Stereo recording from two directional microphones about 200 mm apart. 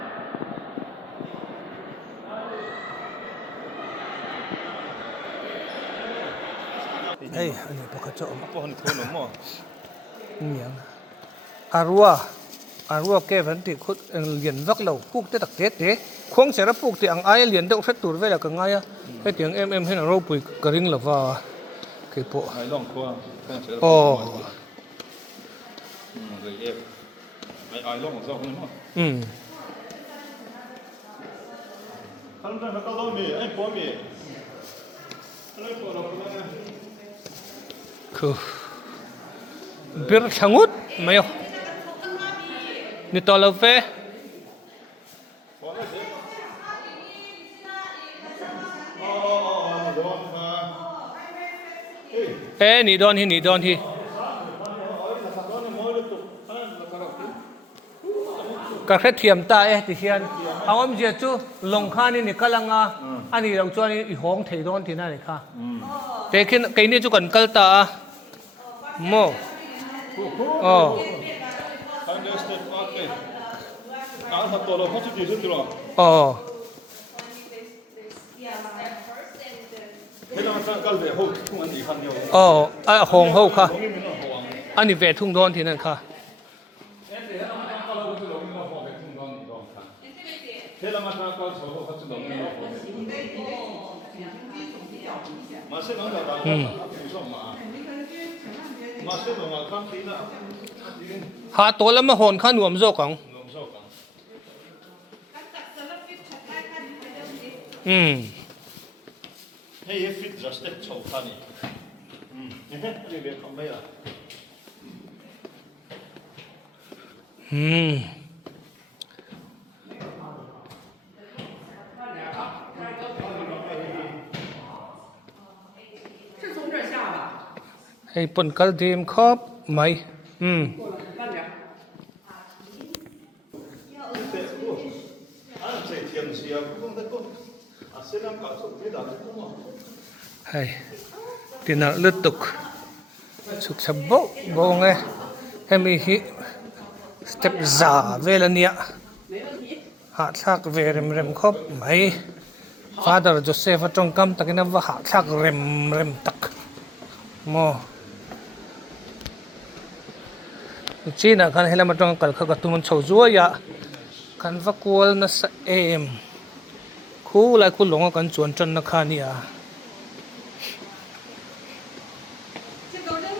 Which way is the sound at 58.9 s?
5° right (ahead or behind).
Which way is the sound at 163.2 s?
20° right (ahead or behind).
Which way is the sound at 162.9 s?
5° right (ahead or behind).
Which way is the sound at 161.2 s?
20° right (ahead or behind).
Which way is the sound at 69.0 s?
Centre (ahead or behind).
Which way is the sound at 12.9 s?
15° right (ahead or behind).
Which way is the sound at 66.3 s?
Centre (ahead or behind).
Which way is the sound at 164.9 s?
15° right (ahead or behind).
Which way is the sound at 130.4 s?
15° right (ahead or behind).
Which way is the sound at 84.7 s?
20° right (ahead or behind).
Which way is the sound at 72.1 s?
25° left (ahead or behind).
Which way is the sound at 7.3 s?
10° right (ahead or behind).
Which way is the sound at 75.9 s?
10° right (ahead or behind).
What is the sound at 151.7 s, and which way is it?
A man's voice, 25° right (ahead or behind).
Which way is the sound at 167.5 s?
20° right (ahead or behind).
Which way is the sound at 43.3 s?
Centre (ahead or behind).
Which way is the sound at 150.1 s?
20° right (ahead or behind).